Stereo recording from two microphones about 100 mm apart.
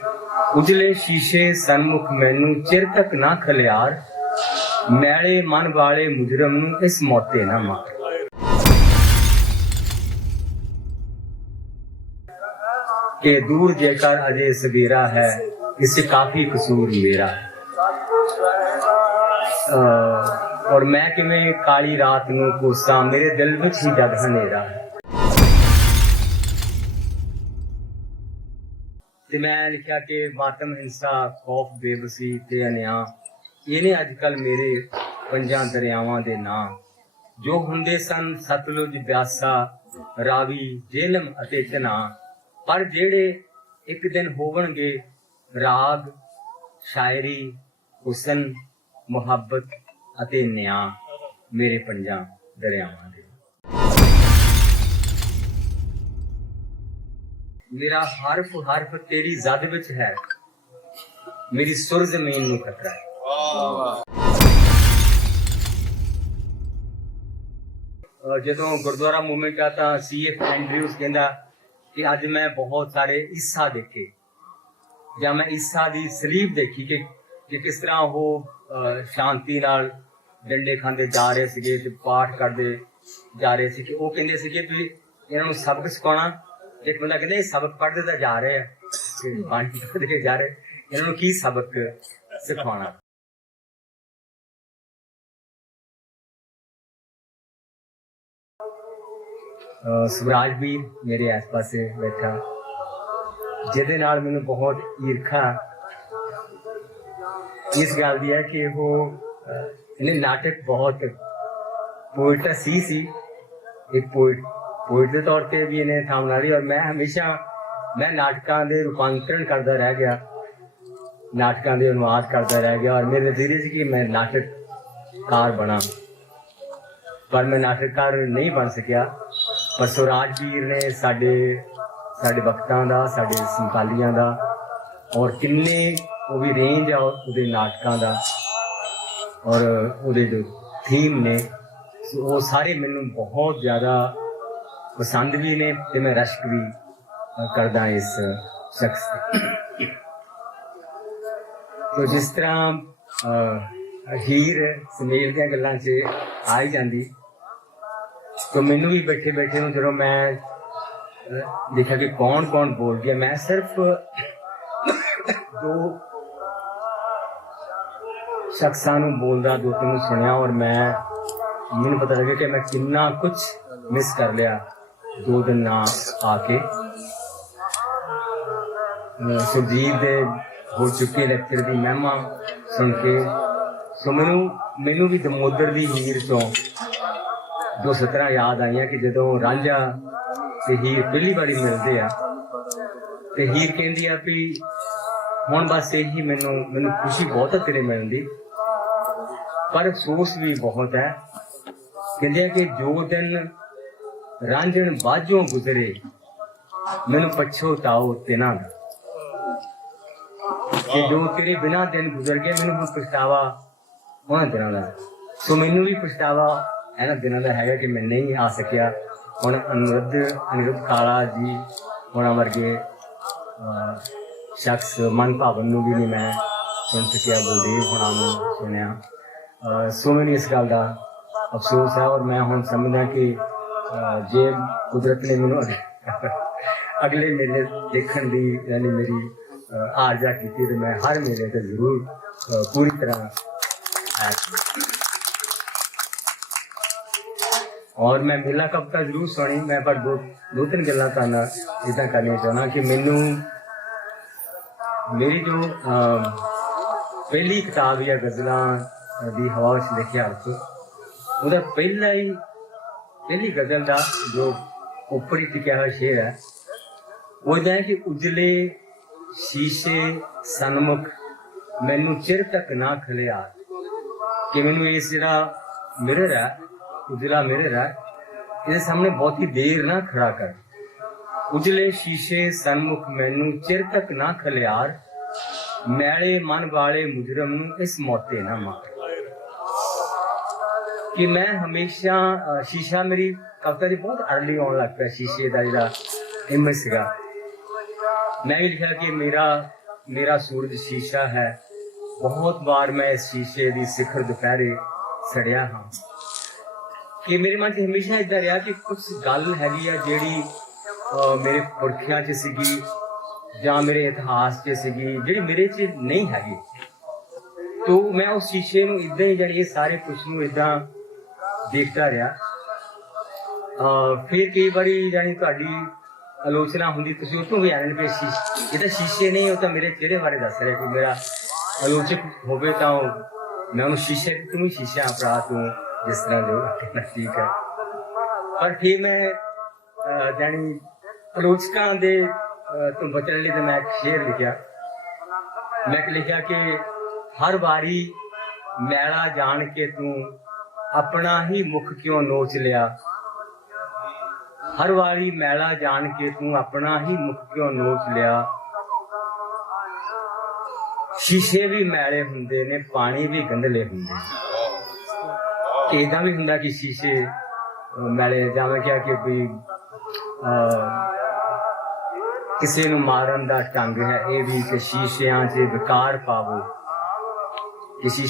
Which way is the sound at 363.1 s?
35° left (ahead or behind).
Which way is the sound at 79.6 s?
35° right (ahead or behind).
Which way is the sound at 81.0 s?
35° right (ahead or behind).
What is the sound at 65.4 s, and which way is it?
Shatter, centre (ahead or behind).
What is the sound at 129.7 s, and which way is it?
Speech, 25° left (ahead or behind).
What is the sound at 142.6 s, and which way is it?
Speech, 40° right (ahead or behind).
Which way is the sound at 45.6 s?
35° right (ahead or behind).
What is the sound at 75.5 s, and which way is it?
Speech, 30° right (ahead or behind).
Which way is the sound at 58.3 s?
30° right (ahead or behind).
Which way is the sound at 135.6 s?
35° right (ahead or behind).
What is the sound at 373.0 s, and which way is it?
A man's voice, 30° right (ahead or behind).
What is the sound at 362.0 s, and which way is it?
A man's voice, 35° right (ahead or behind).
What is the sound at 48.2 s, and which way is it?
Speech, 50° right (ahead or behind).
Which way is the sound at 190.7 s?
35° right (ahead or behind).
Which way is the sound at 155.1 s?
35° right (ahead or behind).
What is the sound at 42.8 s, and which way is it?
A man's voice, 35° right (ahead or behind).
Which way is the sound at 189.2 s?
40° right (ahead or behind).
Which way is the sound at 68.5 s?
30° right (ahead or behind).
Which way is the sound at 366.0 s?
35° right (ahead or behind).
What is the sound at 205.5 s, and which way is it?
A man's voice, 35° right (ahead or behind).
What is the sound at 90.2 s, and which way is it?
Speech, 40° right (ahead or behind).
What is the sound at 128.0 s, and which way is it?
A man's voice, 45° right (ahead or behind).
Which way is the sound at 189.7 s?
35° right (ahead or behind).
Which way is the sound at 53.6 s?
Centre (ahead or behind).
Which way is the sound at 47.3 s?
35° right (ahead or behind).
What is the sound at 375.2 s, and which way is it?
A man's voice, 35° right (ahead or behind).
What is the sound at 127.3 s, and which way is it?
A man's voice, 35° right (ahead or behind).